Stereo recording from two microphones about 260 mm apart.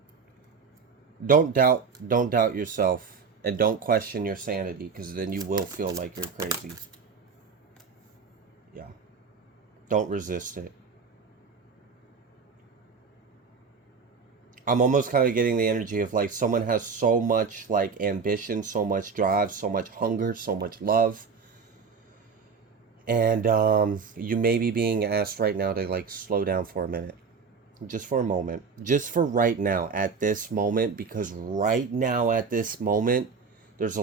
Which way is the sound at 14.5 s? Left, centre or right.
Right.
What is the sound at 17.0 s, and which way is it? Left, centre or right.
Speech, right.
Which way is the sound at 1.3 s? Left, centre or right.
Right.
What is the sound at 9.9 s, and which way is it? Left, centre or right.
Speech, right.